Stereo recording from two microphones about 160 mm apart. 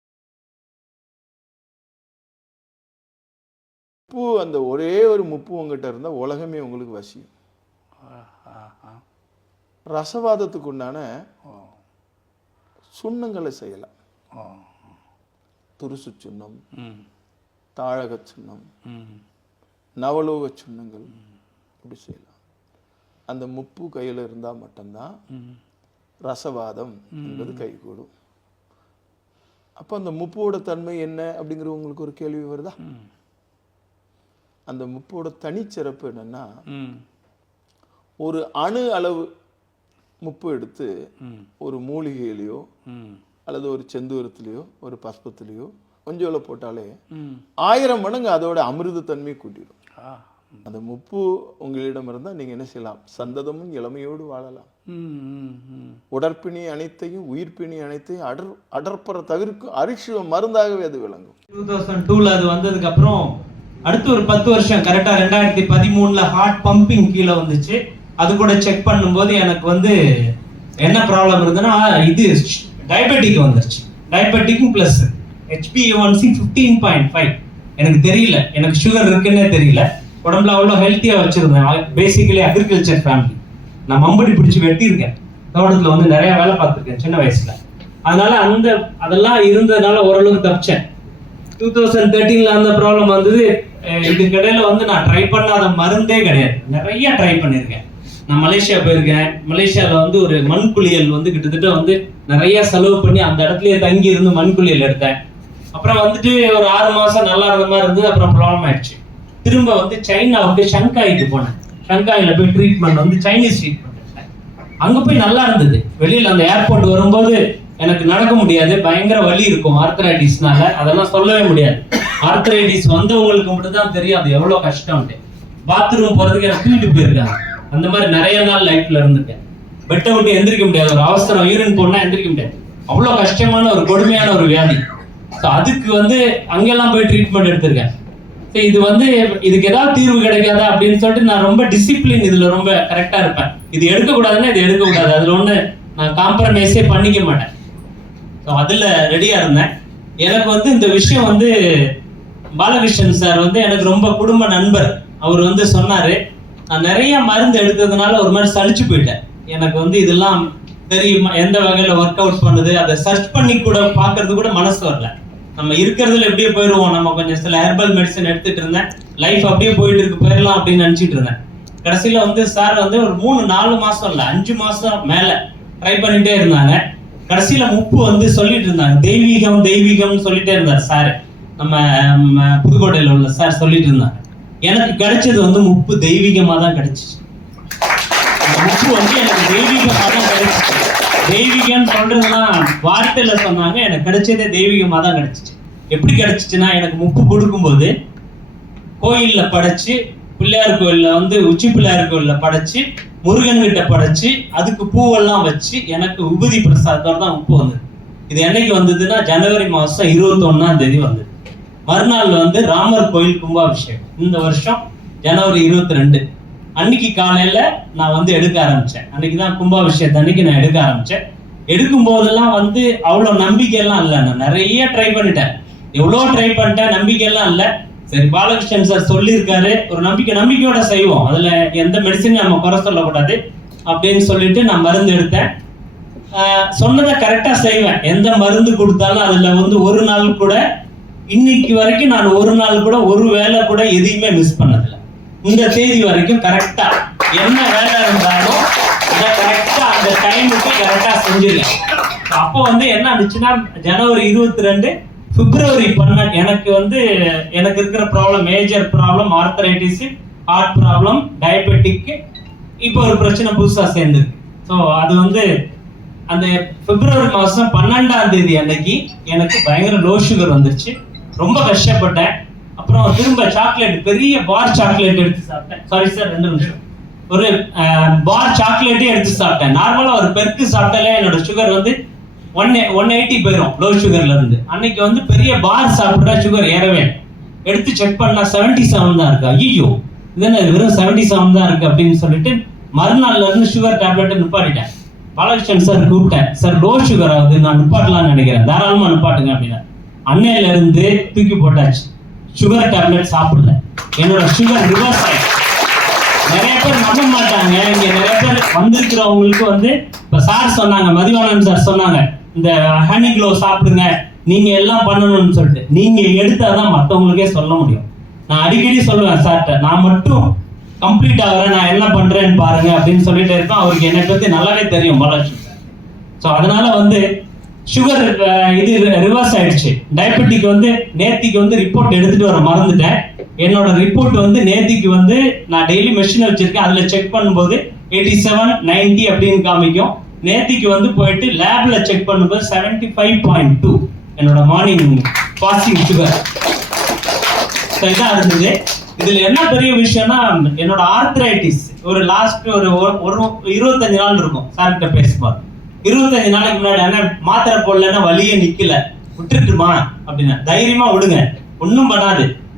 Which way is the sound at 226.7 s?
30° right (ahead or behind).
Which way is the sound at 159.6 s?
30° right (ahead or behind).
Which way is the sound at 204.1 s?
30° right (ahead or behind).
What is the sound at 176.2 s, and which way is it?
Speech, 30° right (ahead or behind).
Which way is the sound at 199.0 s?
30° right (ahead or behind).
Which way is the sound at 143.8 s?
30° right (ahead or behind).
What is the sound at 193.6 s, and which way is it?
A man's voice, 30° right (ahead or behind).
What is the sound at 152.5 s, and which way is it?
A man's voice, 30° right (ahead or behind).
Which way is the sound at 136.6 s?
30° right (ahead or behind).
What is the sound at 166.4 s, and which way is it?
A man's voice, 30° right (ahead or behind).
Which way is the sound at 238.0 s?
30° right (ahead or behind).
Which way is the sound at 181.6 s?
30° right (ahead or behind).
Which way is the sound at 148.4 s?
30° right (ahead or behind).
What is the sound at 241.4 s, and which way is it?
A man's voice, 30° right (ahead or behind).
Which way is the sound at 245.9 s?
30° right (ahead or behind).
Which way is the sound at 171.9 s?
30° right (ahead or behind).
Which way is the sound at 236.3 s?
30° right (ahead or behind).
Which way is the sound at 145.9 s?
30° right (ahead or behind).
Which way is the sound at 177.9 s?
30° right (ahead or behind).